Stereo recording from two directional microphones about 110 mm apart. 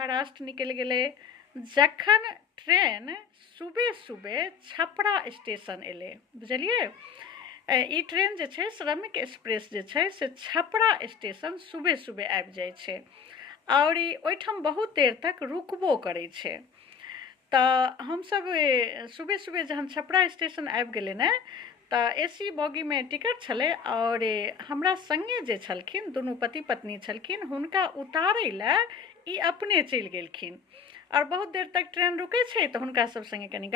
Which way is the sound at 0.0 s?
45° right (ahead or behind).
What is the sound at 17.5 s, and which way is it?
Speech, 45° right (ahead or behind).